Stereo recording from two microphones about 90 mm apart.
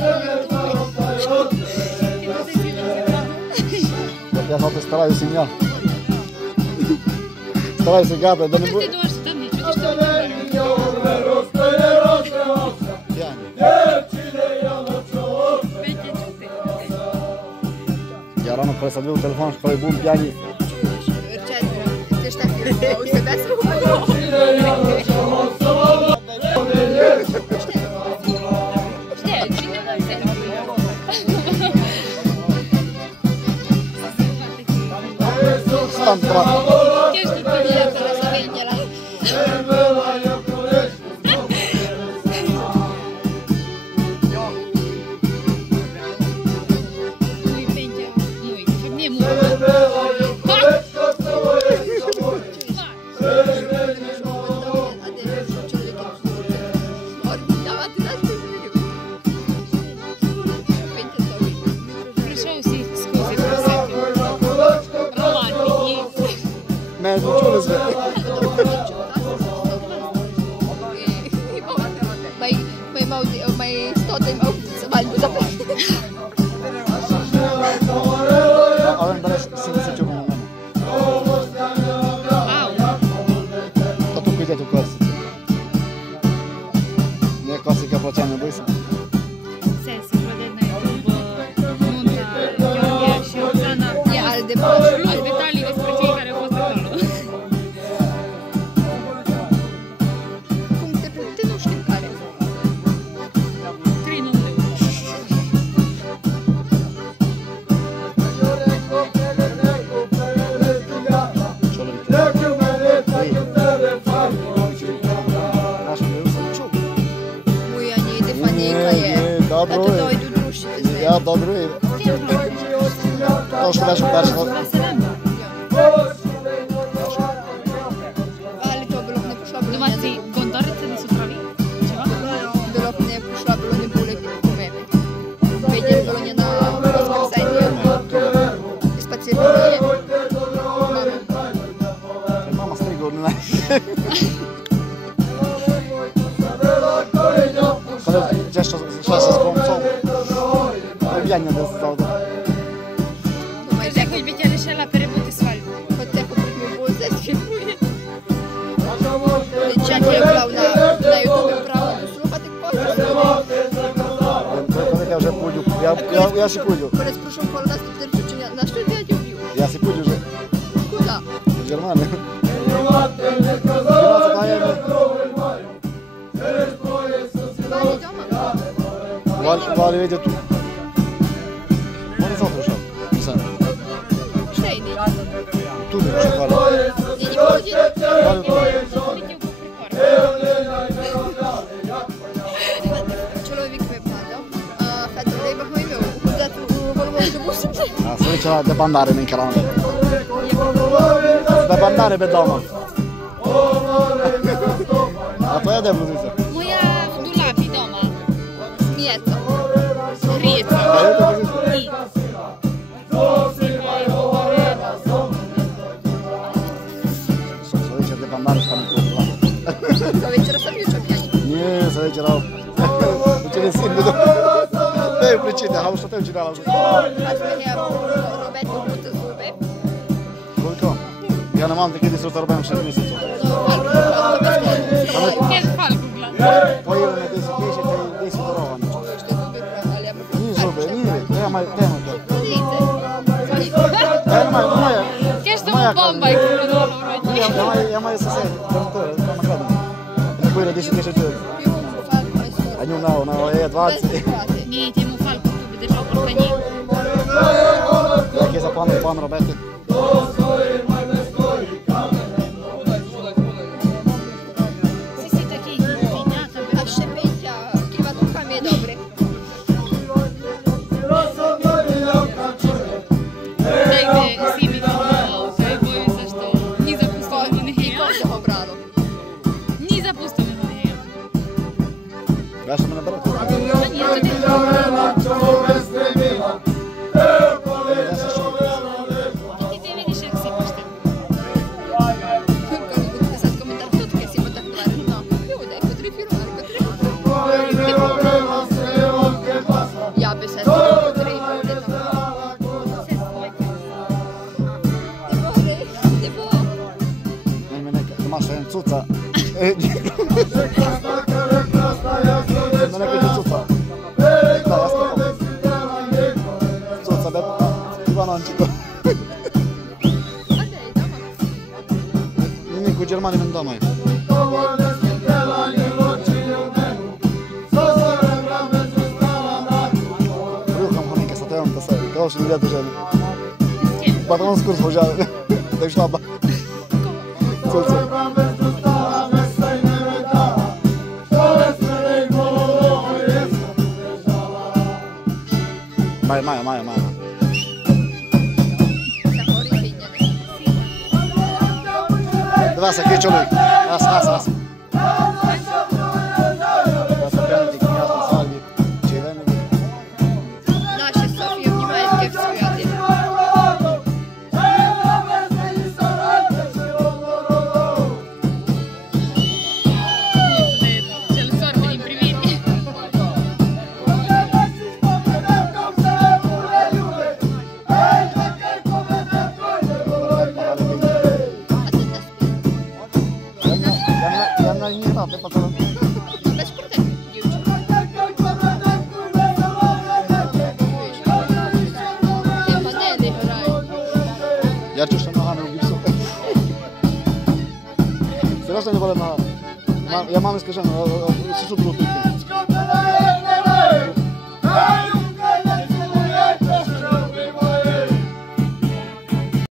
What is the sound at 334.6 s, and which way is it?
Speech, 40° right (ahead or behind).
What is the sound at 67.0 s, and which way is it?
Music, 25° right (ahead or behind).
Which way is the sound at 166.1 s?
15° right (ahead or behind).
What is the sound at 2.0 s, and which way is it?
Music, centre (ahead or behind).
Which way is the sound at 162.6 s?
70° right (ahead or behind).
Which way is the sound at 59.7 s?
20° right (ahead or behind).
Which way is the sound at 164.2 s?
55° right (ahead or behind).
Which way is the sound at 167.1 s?
55° right (ahead or behind).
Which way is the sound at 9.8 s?
65° right (ahead or behind).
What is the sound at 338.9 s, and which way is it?
Music, 10° right (ahead or behind).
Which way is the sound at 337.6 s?
35° right (ahead or behind).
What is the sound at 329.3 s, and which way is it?
Music, 15° right (ahead or behind).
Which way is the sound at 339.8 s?
60° right (ahead or behind).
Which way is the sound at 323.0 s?
30° right (ahead or behind).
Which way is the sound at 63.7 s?
15° right (ahead or behind).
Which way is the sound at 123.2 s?
35° right (ahead or behind).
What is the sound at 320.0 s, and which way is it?
Music, 55° right (ahead or behind).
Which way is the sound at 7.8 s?
30° right (ahead or behind).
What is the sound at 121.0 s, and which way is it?
Music, 35° right (ahead or behind).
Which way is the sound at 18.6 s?
15° right (ahead or behind).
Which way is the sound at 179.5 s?
20° right (ahead or behind).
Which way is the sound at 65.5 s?
35° right (ahead or behind).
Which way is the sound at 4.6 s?
10° right (ahead or behind).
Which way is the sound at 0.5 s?
15° right (ahead or behind).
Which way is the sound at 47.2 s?
15° right (ahead or behind).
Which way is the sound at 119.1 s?
20° right (ahead or behind).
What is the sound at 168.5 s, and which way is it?
Music, 75° right (ahead or behind).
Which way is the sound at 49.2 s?
15° right (ahead or behind).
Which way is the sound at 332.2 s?
35° right (ahead or behind).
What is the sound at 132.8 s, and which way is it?
Music, 55° right (ahead or behind).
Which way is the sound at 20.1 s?
20° right (ahead or behind).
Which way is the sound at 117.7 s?
50° right (ahead or behind).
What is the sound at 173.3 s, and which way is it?
Music, 75° right (ahead or behind).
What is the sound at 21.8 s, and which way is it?
Music, 40° right (ahead or behind).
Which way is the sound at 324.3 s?
20° right (ahead or behind).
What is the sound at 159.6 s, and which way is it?
Music, 80° right.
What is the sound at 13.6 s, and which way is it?
Music, 45° right (ahead or behind).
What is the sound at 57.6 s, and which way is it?
Music, 70° right (ahead or behind).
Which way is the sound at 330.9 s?
30° right (ahead or behind).